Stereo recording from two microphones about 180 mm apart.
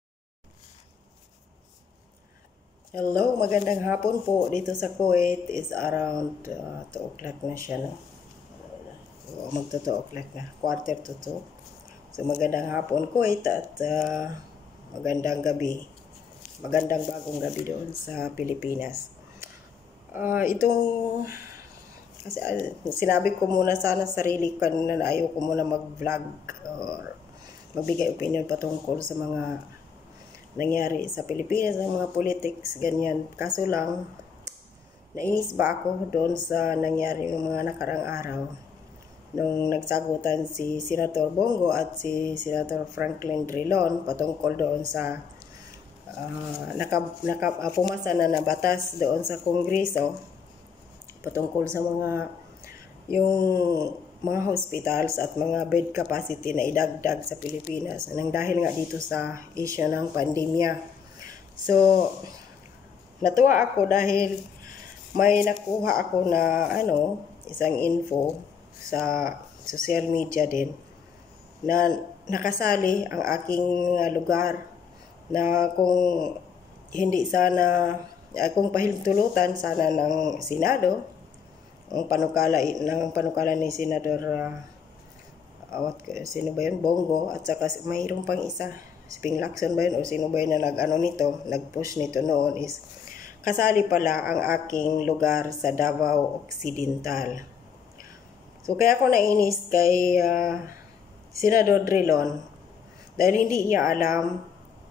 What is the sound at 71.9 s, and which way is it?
A woman's voice, 50° left (ahead or behind).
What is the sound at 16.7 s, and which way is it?
Speech, 15° right (ahead or behind).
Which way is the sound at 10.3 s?
20° right (ahead or behind).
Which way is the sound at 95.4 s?
20° right (ahead or behind).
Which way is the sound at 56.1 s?
45° left (ahead or behind).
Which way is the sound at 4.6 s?
15° right (ahead or behind).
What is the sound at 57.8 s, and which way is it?
Speech, 15° right (ahead or behind).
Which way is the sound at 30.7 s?
50° left (ahead or behind).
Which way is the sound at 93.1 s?
50° left (ahead or behind).